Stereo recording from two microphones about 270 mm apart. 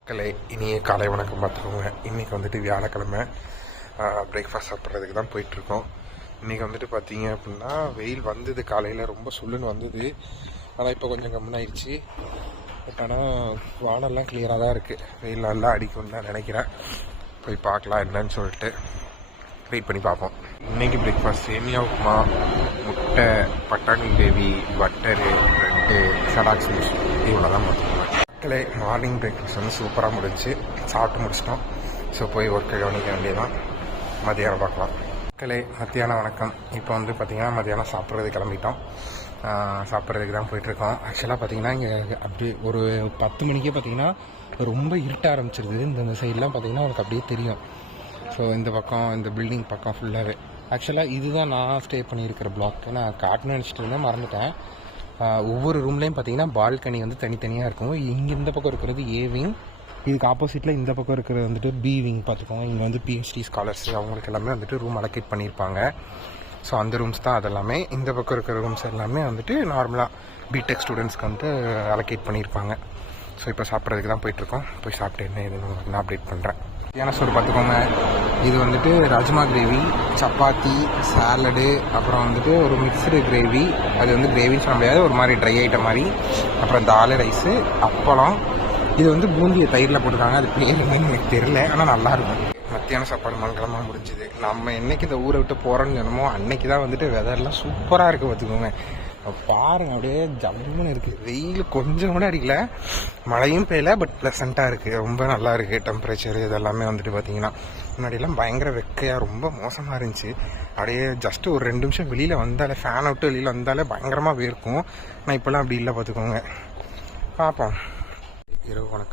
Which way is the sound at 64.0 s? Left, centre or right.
Centre.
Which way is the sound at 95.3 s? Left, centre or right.
Centre.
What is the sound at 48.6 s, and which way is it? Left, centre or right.
A man's voice, right.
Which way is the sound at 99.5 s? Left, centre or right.
Right.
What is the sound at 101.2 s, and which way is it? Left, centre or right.
Speech, centre.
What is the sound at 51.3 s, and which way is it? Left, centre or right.
A man's voice, right.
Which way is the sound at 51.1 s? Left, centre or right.
Right.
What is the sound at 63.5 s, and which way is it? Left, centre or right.
A man's voice, centre.